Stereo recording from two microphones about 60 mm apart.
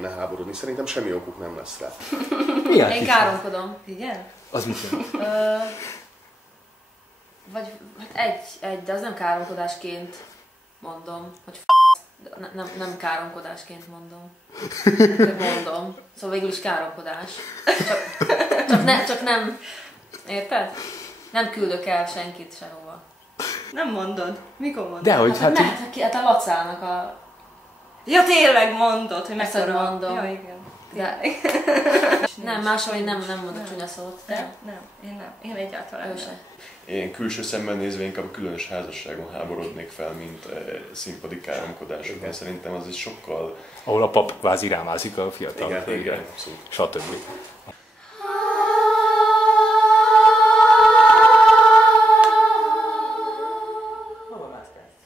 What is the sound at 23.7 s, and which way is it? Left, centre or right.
A woman's voice, centre.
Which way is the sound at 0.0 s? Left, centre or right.
Centre.